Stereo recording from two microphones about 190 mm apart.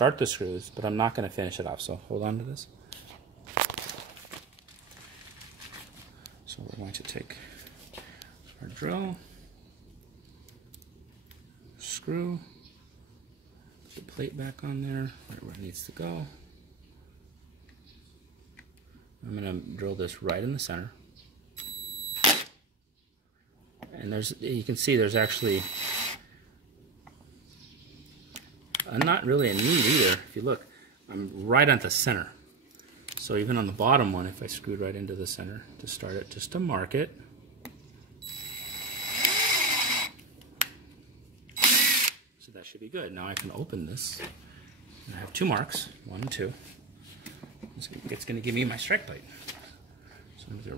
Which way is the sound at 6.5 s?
55° right (ahead or behind).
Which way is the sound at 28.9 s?
60° right (ahead or behind).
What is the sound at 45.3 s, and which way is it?
Speech, 55° right (ahead or behind).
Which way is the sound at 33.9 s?
45° right (ahead or behind).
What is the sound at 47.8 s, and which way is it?
Speech, 60° right (ahead or behind).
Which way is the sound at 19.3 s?
60° right (ahead or behind).